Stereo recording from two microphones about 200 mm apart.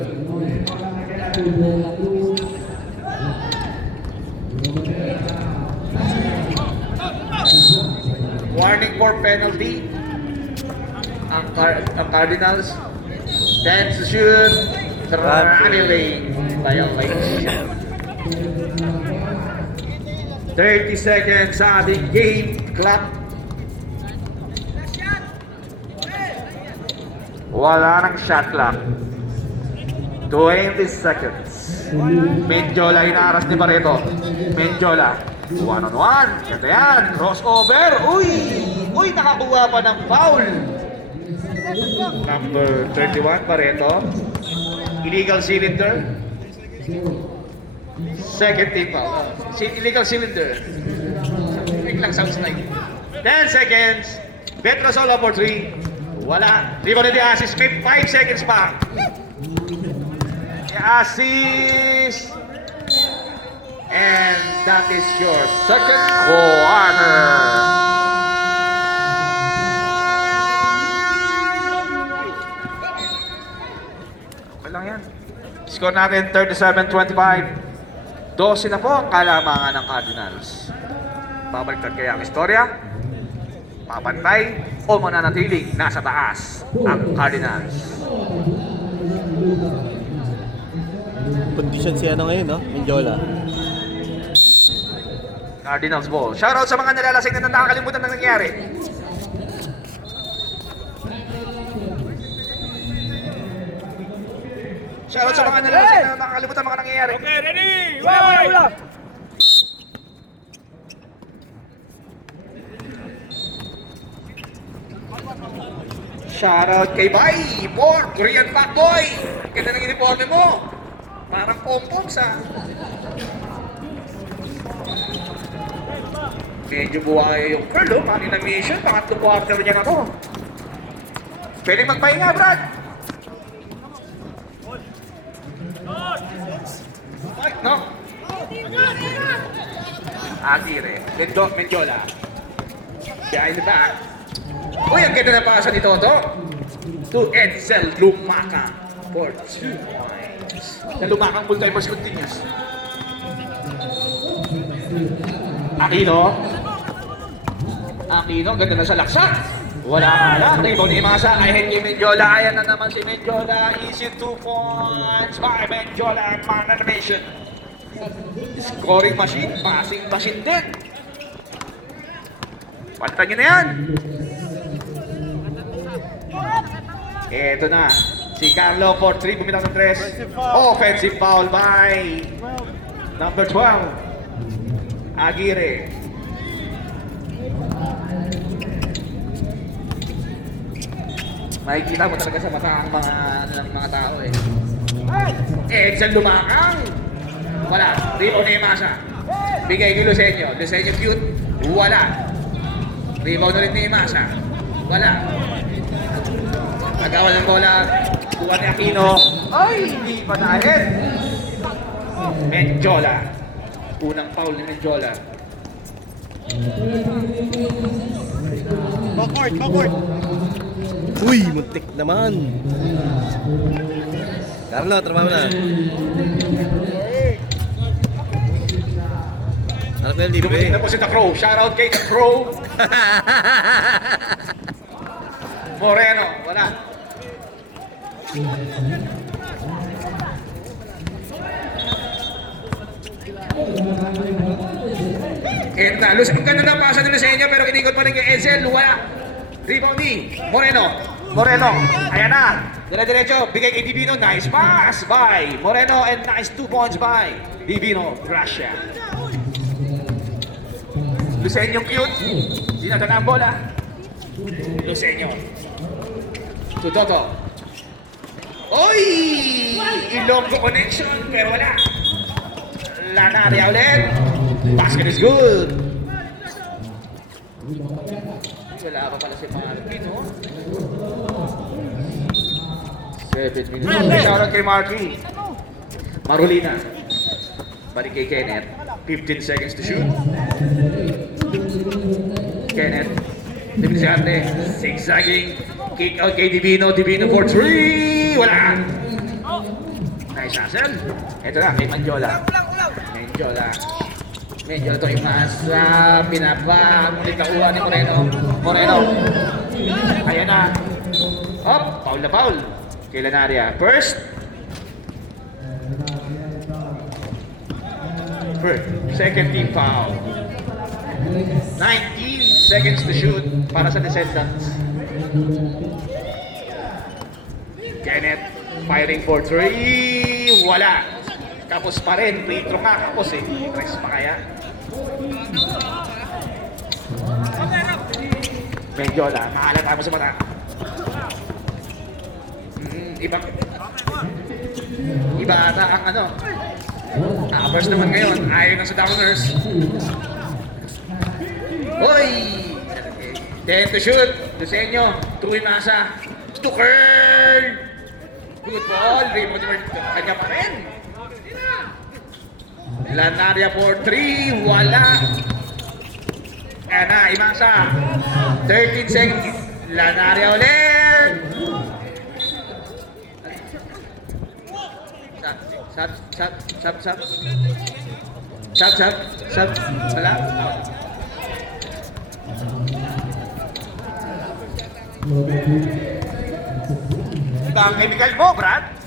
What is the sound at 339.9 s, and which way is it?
Speech, 40° right (ahead or behind).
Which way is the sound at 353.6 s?
45° right (ahead or behind).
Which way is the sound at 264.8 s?
35° right (ahead or behind).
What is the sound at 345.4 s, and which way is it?
Speech, 45° right (ahead or behind).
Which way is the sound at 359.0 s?
45° right (ahead or behind).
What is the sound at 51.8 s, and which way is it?
A man's voice, 45° left (ahead or behind).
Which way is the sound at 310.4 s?
25° left (ahead or behind).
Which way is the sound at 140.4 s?
10° right (ahead or behind).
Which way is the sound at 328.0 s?
45° left (ahead or behind).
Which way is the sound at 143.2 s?
40° right (ahead or behind).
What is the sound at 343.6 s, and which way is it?
Basketball bounce, 15° left (ahead or behind).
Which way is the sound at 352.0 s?
45° right (ahead or behind).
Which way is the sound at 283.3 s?
40° right (ahead or behind).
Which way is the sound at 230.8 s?
40° left (ahead or behind).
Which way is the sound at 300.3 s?
50° left (ahead or behind).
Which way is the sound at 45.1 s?
40° left (ahead or behind).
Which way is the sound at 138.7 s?
25° left (ahead or behind).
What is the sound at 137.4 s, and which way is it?
Basketball bounce, 35° left (ahead or behind).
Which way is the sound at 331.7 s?
45° left (ahead or behind).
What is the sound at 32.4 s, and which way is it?
A man's voice, 25° left (ahead or behind).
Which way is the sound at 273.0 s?
40° right (ahead or behind).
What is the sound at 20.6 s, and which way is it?
Speech, 45° right (ahead or behind).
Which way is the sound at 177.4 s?
40° left (ahead or behind).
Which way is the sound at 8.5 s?
45° right (ahead or behind).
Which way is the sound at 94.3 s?
40° right (ahead or behind).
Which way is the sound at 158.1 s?
30° left (ahead or behind).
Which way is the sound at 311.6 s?
45° left (ahead or behind).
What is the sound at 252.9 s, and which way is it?
A man's voice, 30° left (ahead or behind).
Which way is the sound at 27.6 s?
20° right (ahead or behind).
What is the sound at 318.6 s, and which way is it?
A man's voice, 45° left (ahead or behind).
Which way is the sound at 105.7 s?
50° right (ahead or behind).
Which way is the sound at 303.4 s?
45° right (ahead or behind).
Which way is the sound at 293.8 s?
50° left (ahead or behind).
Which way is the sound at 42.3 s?
45° left (ahead or behind).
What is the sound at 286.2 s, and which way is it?
A man's voice, 50° left (ahead or behind).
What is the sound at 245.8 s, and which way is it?
A man's voice, 45° right (ahead or behind).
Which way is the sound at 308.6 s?
25° right (ahead or behind).